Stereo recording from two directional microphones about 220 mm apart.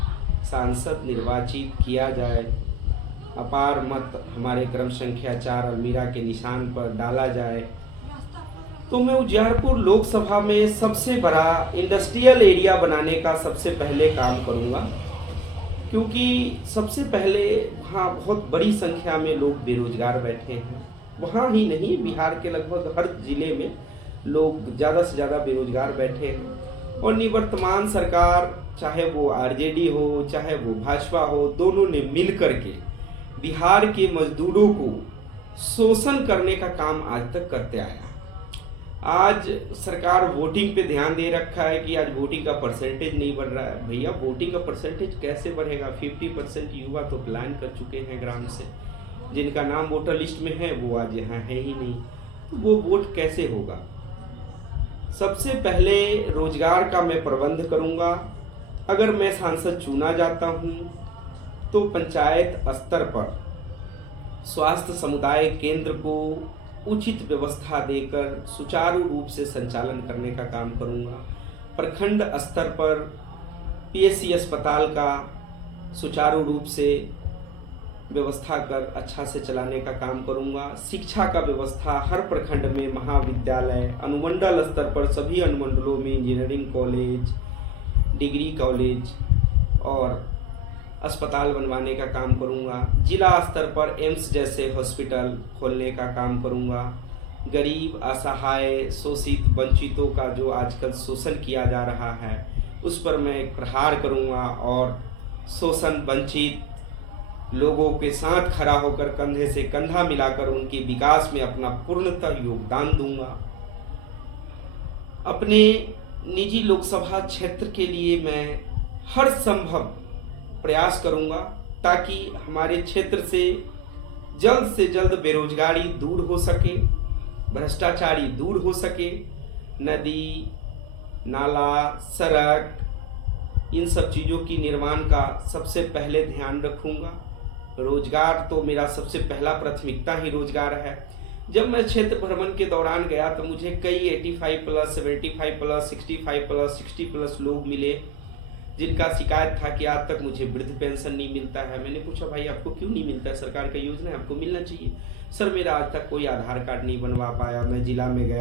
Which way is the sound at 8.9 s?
15° right (ahead or behind).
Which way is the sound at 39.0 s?
15° right (ahead or behind).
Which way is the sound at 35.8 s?
15° right (ahead or behind).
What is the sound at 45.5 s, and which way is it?
Speech, 15° right (ahead or behind).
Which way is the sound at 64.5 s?
15° right (ahead or behind).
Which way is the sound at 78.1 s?
15° right (ahead or behind).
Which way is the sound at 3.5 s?
15° right (ahead or behind).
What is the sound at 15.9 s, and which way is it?
Speech, 15° right (ahead or behind).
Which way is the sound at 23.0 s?
10° right (ahead or behind).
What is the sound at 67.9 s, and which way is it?
Speech, 15° right (ahead or behind).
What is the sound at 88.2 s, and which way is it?
Speech, 15° right (ahead or behind).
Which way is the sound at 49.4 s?
15° right (ahead or behind).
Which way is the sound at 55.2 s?
15° right (ahead or behind).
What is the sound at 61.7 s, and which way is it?
Speech, 15° right (ahead or behind).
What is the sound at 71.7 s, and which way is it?
Speech, 15° right (ahead or behind).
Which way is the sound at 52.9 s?
15° right (ahead or behind).